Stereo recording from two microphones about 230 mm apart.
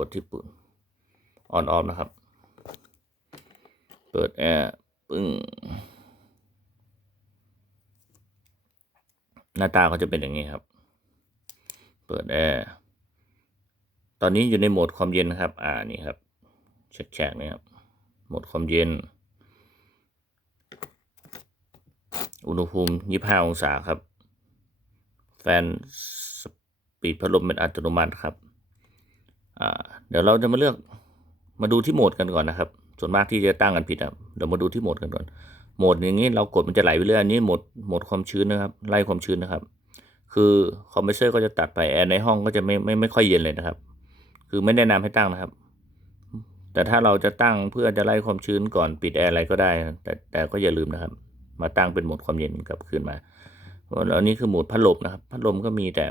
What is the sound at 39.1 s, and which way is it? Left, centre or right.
Speech, right.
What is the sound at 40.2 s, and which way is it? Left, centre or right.
Speech, centre.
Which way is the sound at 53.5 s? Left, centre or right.
Centre.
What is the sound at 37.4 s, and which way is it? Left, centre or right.
Speech, right.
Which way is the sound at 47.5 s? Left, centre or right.
Right.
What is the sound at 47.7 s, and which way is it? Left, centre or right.
Speech, centre.